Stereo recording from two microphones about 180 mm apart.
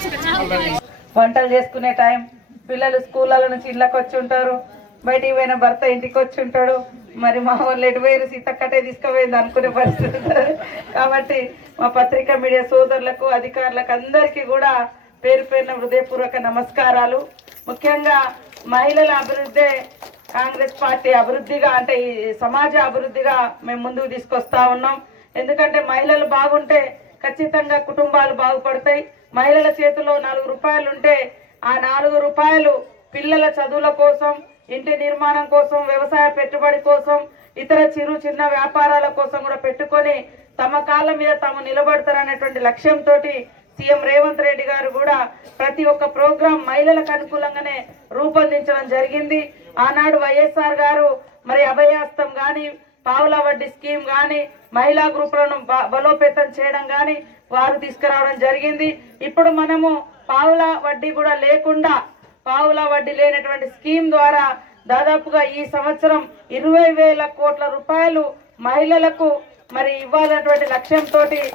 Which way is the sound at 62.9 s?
50° right (ahead or behind).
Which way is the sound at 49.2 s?
50° right (ahead or behind).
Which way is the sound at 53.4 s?
50° right (ahead or behind).